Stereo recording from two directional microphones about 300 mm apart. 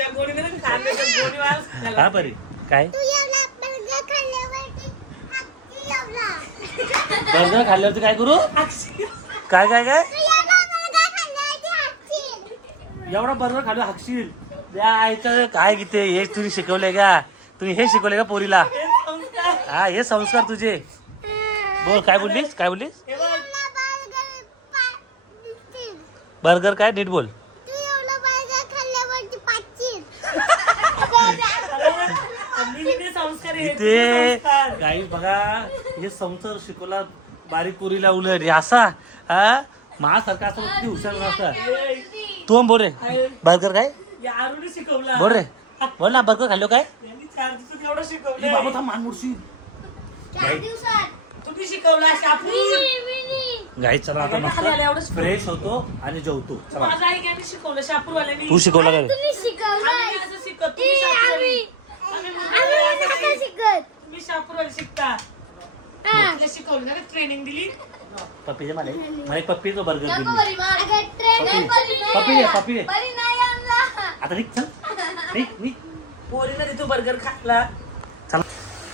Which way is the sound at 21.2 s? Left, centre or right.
Right.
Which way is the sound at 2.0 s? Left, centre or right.
Right.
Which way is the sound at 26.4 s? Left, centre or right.
Centre.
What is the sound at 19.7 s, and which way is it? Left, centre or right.
Speech, centre.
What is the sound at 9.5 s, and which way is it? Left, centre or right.
Speech, centre.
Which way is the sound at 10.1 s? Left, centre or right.
Right.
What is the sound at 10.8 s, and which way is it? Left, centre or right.
Children playing, centre.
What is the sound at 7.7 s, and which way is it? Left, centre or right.
Speech, centre.